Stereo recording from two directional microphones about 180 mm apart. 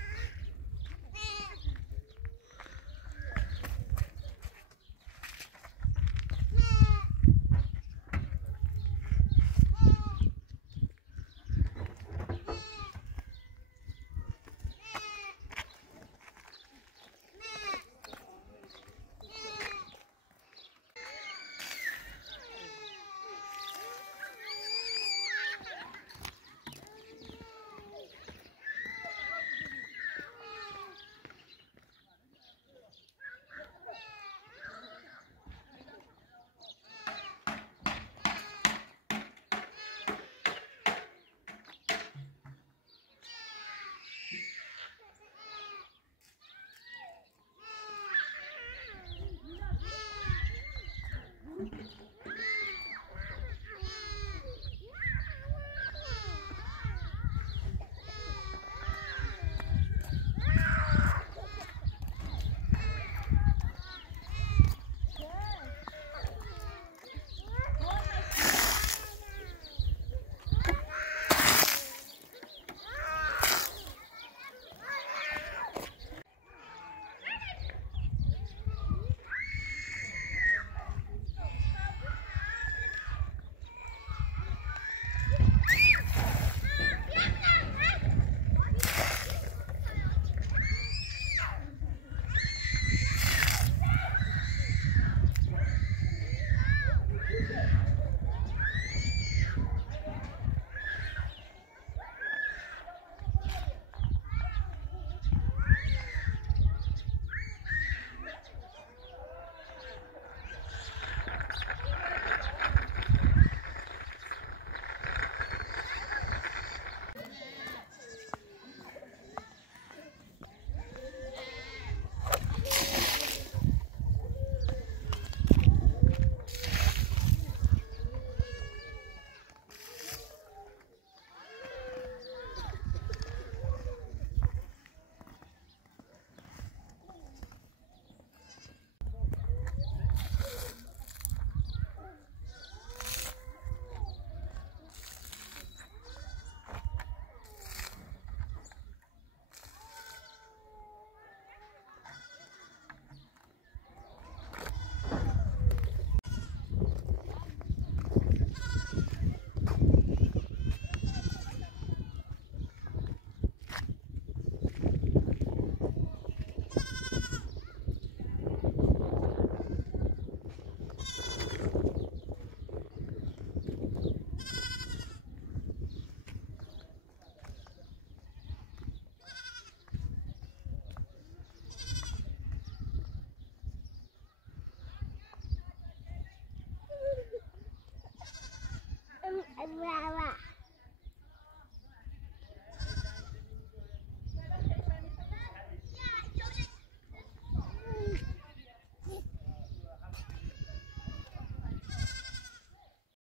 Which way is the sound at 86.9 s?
90° right.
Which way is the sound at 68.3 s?
15° left (ahead or behind).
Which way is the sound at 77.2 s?
50° left (ahead or behind).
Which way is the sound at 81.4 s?
80° right.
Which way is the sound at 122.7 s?
50° right (ahead or behind).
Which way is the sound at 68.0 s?
35° left (ahead or behind).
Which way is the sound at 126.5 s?
60° right (ahead or behind).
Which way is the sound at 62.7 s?
60° right (ahead or behind).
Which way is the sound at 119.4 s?
15° right (ahead or behind).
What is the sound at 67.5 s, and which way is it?
Clip-clop, 50° left (ahead or behind).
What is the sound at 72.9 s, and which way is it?
Cat, 70° left (ahead or behind).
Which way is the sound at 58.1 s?
60° right (ahead or behind).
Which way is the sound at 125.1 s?
40° right (ahead or behind).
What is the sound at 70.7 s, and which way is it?
Crow, 60° left (ahead or behind).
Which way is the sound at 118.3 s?
Centre (ahead or behind).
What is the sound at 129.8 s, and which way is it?
Splash, 5° right (ahead or behind).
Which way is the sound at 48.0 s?
25° right (ahead or behind).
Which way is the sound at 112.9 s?
65° left (ahead or behind).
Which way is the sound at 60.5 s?
25° right (ahead or behind).